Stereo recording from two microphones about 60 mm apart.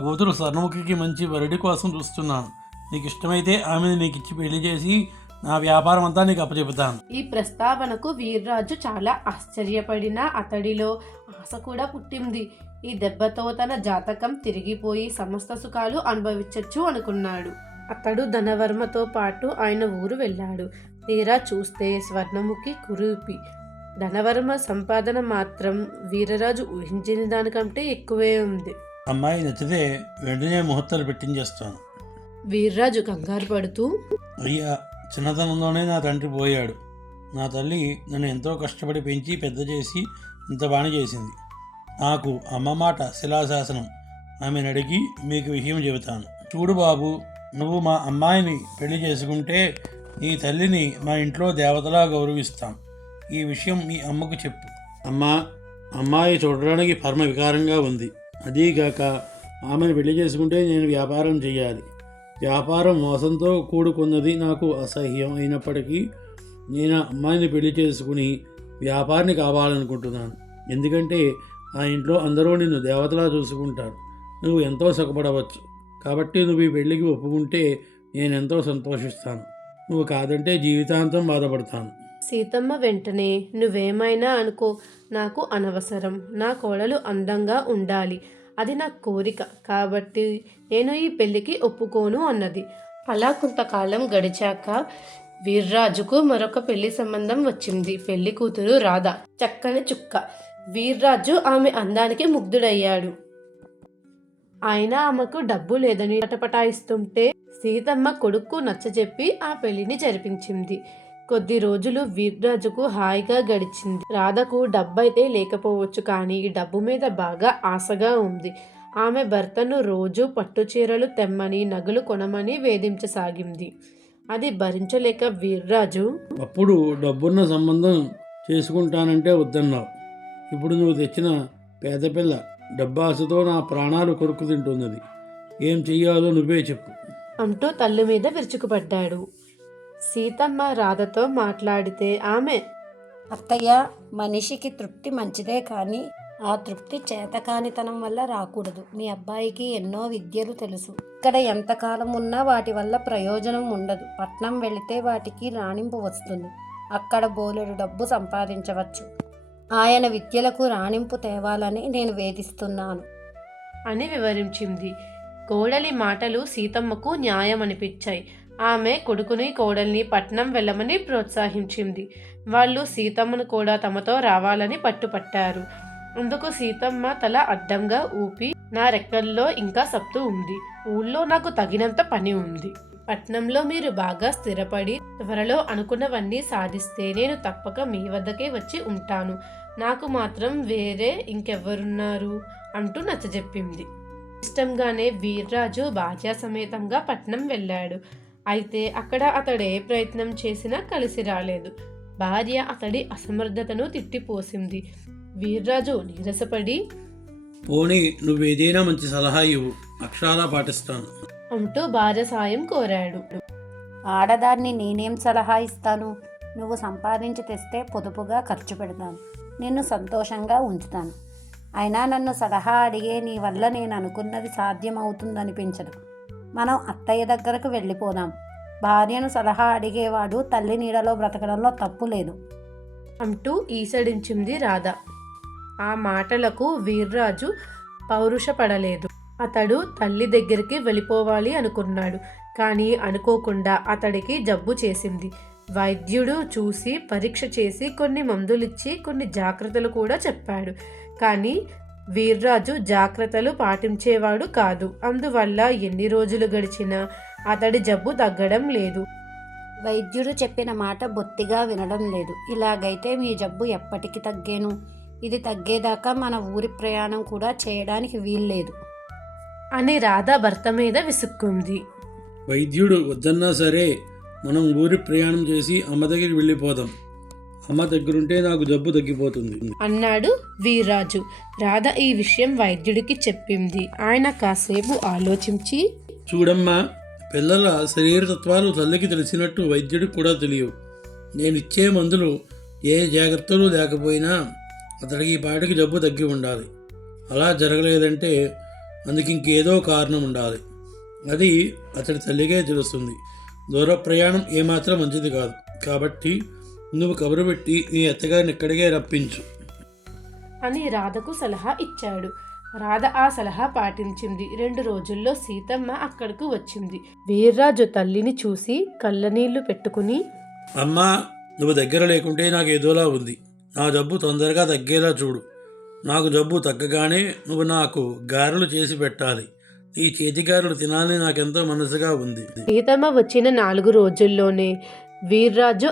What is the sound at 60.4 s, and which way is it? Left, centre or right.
Speech, right.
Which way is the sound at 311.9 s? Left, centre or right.
Right.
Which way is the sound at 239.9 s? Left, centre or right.
Right.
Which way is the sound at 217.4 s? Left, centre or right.
Right.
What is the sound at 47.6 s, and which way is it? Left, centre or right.
Speech, right.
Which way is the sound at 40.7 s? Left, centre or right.
Right.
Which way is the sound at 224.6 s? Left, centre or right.
Right.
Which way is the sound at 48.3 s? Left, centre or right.
Right.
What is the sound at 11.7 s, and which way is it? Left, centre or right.
Speech, right.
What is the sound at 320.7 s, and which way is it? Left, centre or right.
Speech, right.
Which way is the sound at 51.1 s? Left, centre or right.
Right.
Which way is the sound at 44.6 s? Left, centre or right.
Right.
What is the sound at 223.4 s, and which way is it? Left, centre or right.
Speech, right.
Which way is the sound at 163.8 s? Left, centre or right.
Right.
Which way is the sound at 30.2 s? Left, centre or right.
Right.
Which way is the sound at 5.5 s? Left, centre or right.
Right.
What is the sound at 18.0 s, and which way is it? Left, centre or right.
Speech, right.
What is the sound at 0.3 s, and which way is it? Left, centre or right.
Speech, right.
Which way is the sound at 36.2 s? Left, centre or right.
Right.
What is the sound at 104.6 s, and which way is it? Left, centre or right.
Speech, right.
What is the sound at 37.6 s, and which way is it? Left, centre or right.
Speech, right.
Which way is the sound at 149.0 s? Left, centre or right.
Right.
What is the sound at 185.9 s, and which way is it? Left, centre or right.
Speech, right.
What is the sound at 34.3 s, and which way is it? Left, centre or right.
Speech, right.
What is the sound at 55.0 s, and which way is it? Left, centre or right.
Speech, right.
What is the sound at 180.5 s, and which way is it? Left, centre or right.
Speech, centre.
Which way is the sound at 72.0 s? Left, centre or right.
Right.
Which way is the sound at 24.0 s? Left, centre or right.
Right.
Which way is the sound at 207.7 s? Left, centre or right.
Right.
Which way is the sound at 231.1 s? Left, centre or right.
Right.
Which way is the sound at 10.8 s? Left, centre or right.
Right.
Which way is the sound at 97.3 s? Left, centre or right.
Centre.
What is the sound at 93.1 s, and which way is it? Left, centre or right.
Speech, centre.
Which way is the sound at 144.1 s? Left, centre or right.
Right.